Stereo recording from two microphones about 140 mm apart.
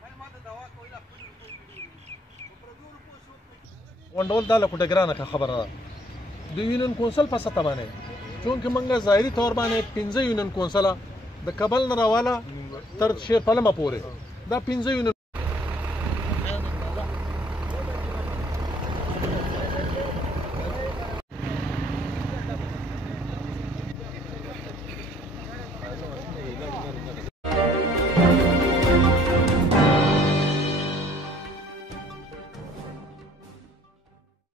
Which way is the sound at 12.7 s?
30° left (ahead or behind).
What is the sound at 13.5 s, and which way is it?
A man's voice, 30° left (ahead or behind).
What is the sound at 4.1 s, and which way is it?
A man's voice, 25° left (ahead or behind).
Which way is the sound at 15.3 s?
10° right (ahead or behind).